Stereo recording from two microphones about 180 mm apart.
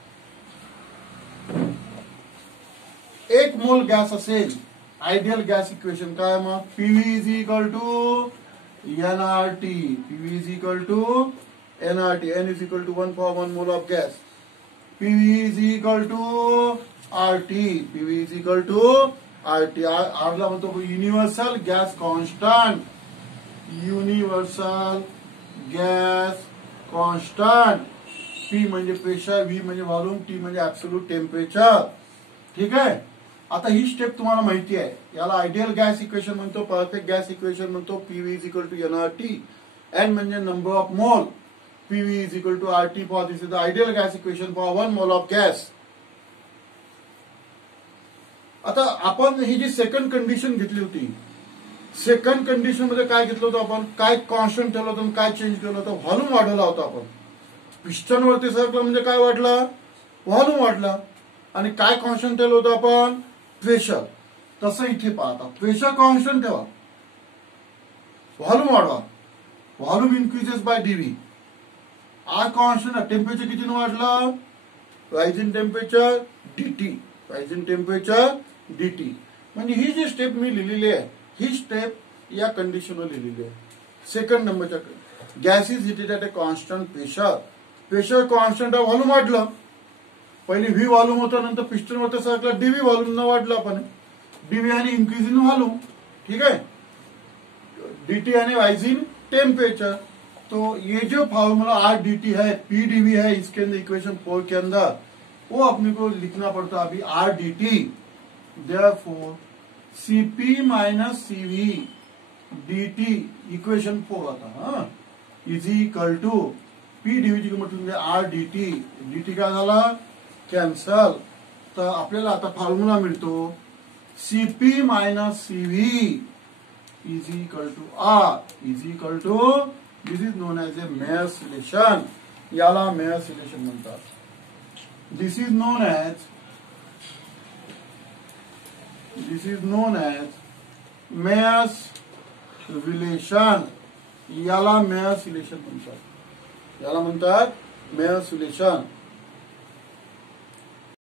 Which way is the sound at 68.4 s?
20° left (ahead or behind).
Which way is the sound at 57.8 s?
20° left (ahead or behind).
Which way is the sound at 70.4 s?
20° left (ahead or behind).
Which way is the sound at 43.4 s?
15° left (ahead or behind).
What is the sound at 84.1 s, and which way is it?
Speech, 20° left (ahead or behind).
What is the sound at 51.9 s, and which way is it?
A man's voice, 20° left (ahead or behind).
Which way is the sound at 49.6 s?
20° left (ahead or behind).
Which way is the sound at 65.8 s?
15° left (ahead or behind).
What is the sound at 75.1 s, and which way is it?
Speech, 15° left (ahead or behind).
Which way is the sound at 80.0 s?
25° left (ahead or behind).